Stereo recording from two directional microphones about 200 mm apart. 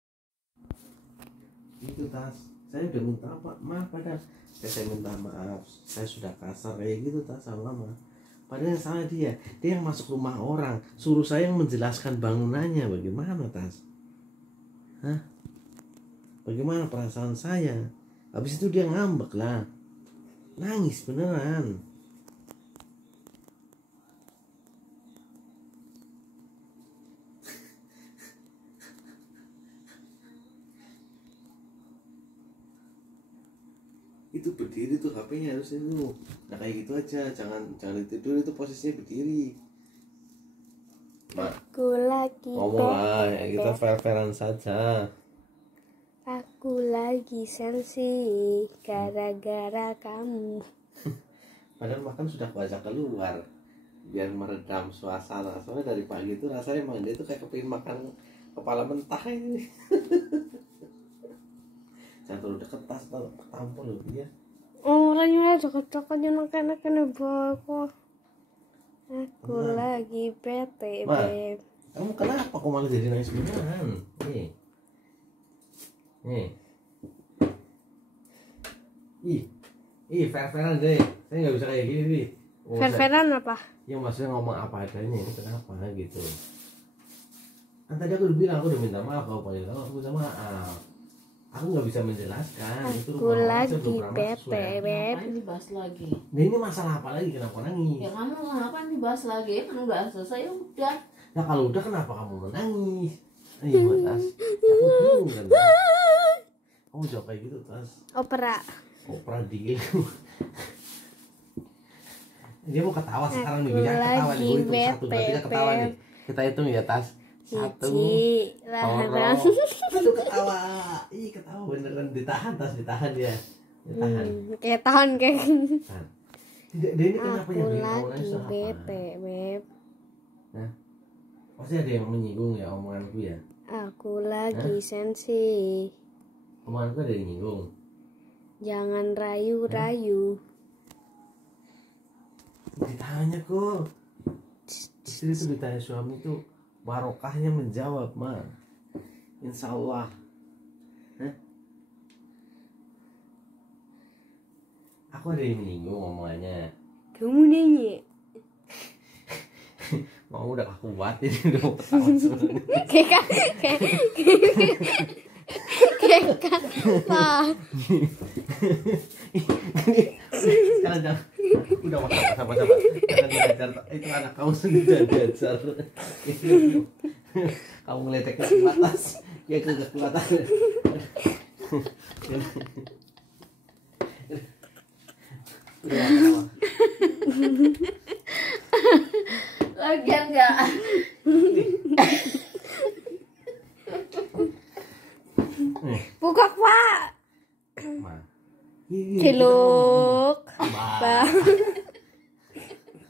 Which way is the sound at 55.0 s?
15° right (ahead or behind).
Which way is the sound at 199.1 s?
10° left (ahead or behind).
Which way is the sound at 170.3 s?
5° left (ahead or behind).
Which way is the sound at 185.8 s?
Centre (ahead or behind).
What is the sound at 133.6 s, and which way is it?
Speech, 15° left (ahead or behind).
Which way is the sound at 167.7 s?
15° right (ahead or behind).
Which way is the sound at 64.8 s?
30° left (ahead or behind).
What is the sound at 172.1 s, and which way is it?
A child's voice, 5° right (ahead or behind).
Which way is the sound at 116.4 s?
Centre (ahead or behind).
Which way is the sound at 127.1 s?
20° left (ahead or behind).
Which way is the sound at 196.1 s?
15° left (ahead or behind).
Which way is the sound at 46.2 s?
5° left (ahead or behind).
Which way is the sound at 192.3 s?
15° left (ahead or behind).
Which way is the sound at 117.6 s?
15° left (ahead or behind).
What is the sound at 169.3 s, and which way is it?
Beatboxing, 20° right (ahead or behind).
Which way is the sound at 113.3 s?
10° left (ahead or behind).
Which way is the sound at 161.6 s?
15° left (ahead or behind).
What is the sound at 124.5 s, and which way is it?
Speech, 15° left (ahead or behind).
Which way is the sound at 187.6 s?
Centre (ahead or behind).